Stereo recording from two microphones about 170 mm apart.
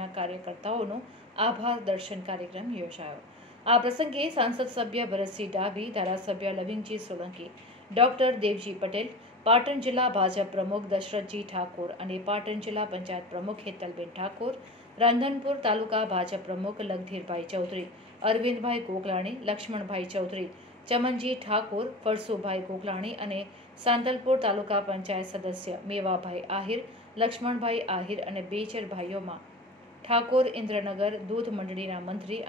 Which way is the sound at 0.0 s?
35° right (ahead or behind).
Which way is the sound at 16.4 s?
35° right (ahead or behind).